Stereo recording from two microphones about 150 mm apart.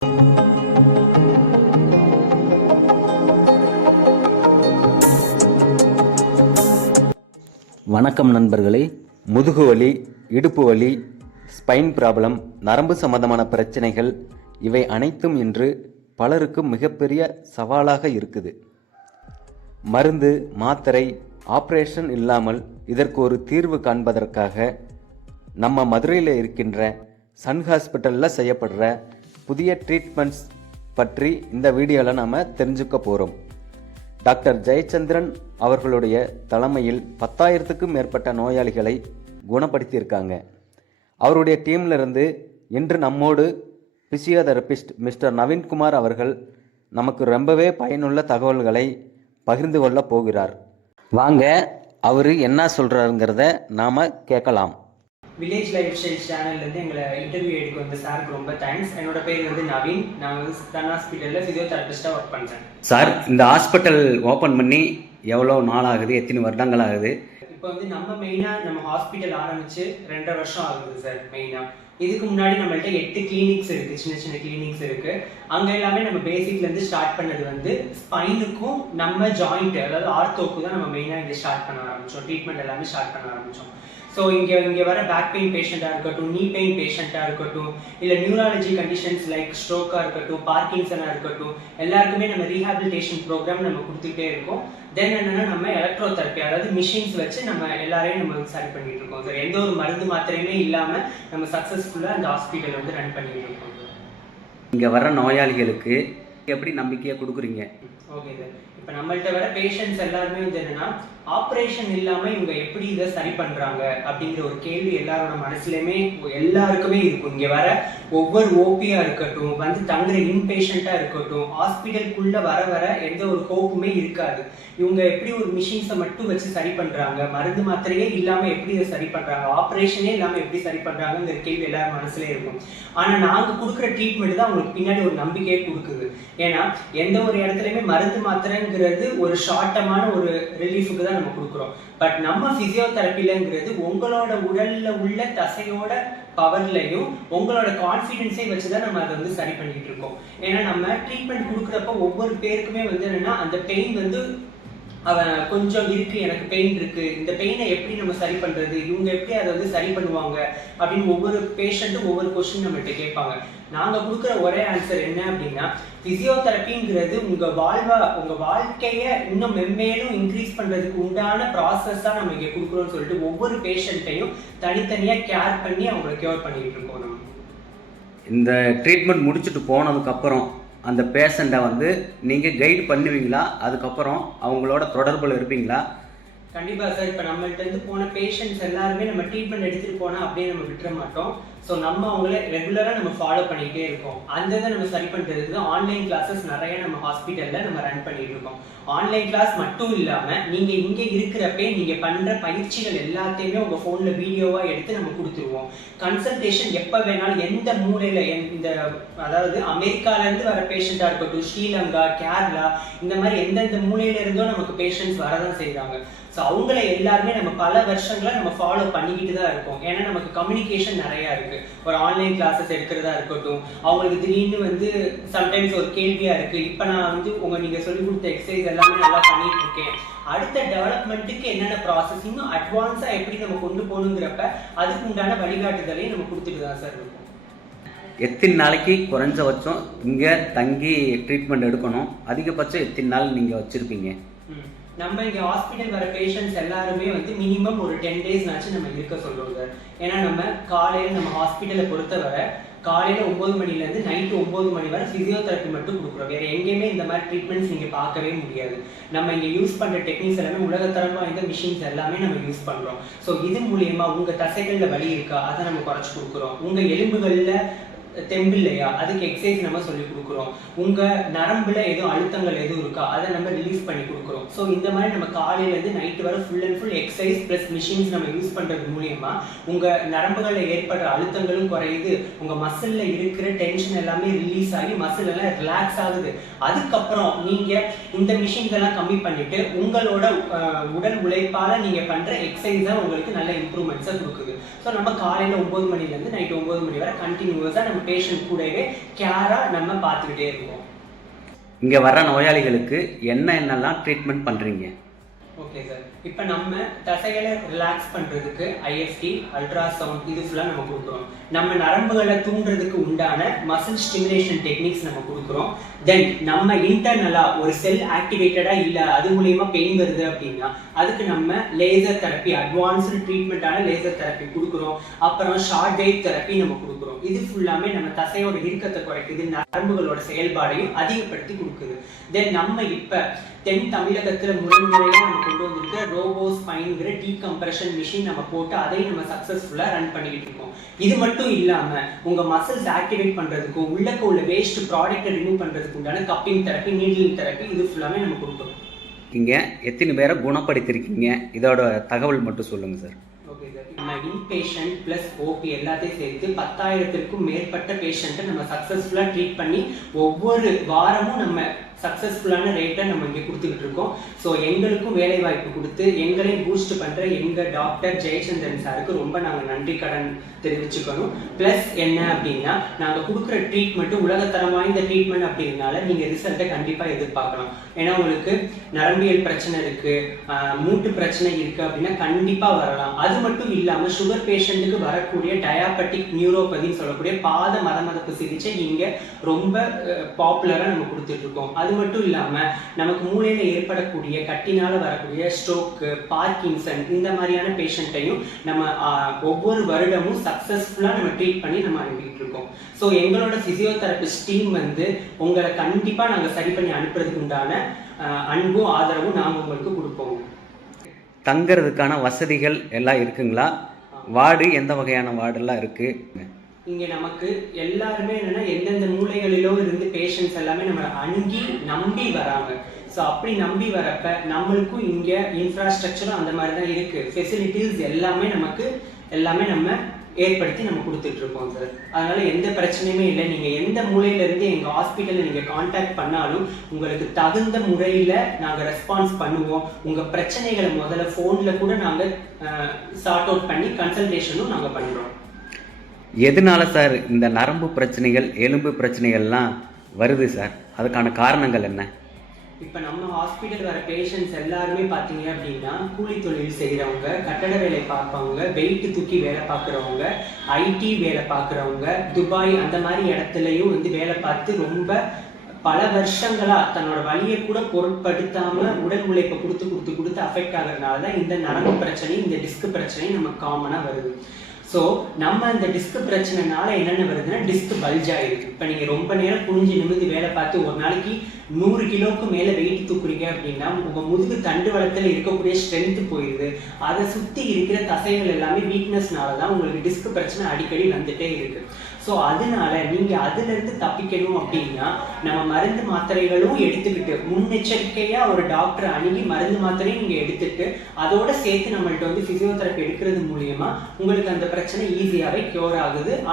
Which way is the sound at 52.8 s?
50° right (ahead or behind).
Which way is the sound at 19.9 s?
25° right (ahead or behind).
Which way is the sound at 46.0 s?
20° right (ahead or behind).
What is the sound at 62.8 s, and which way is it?
Speech, 10° left (ahead or behind).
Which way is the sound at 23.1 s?
25° right (ahead or behind).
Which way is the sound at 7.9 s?
35° right (ahead or behind).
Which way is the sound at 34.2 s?
25° right (ahead or behind).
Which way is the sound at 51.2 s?
35° right (ahead or behind).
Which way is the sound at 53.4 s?
35° right (ahead or behind).